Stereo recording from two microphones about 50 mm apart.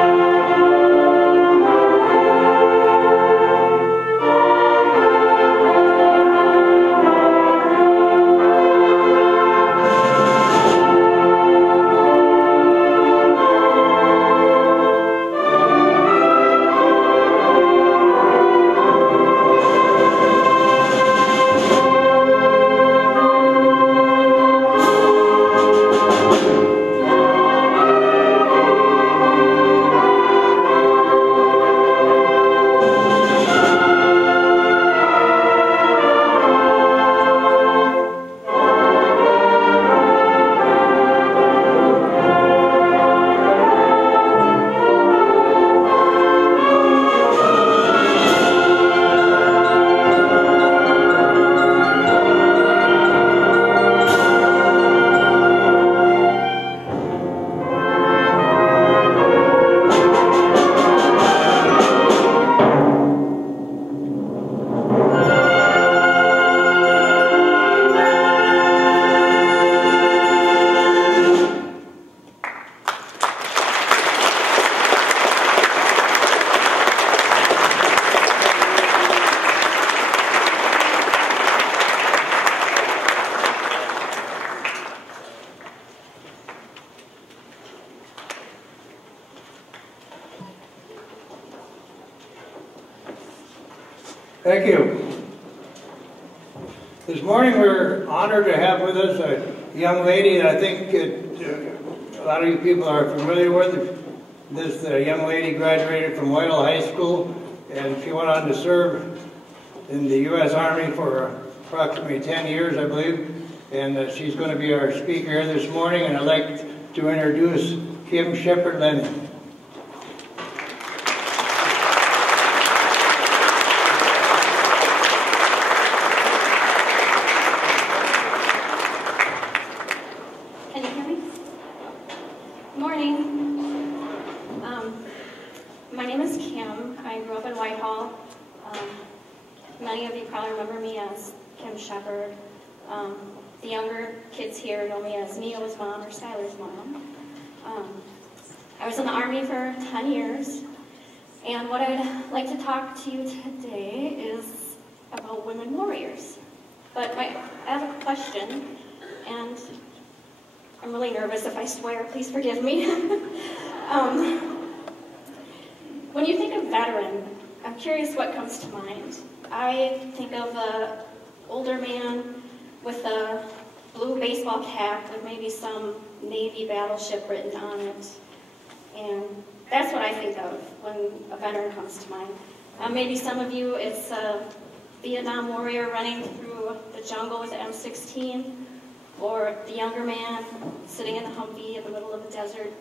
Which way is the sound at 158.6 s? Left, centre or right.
Centre.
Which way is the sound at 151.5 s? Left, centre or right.
Centre.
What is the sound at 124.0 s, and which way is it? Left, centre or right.
Applause, centre.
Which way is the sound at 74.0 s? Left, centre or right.
Centre.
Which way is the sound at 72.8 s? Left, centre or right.
Centre.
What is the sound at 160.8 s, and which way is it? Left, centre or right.
A woman's voice, centre.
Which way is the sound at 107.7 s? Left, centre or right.
Centre.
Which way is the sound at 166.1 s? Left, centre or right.
Centre.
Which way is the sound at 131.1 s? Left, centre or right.
Left.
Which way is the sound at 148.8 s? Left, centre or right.
Centre.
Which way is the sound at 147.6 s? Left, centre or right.
Centre.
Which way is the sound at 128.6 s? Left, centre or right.
Centre.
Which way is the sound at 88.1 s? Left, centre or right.
Centre.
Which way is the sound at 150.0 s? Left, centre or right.
Centre.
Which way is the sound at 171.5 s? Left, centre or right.
Centre.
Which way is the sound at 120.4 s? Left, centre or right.
Centre.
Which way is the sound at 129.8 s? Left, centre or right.
Centre.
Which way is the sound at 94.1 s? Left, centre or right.
Centre.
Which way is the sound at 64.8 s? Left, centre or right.
Centre.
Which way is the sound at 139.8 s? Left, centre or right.
Centre.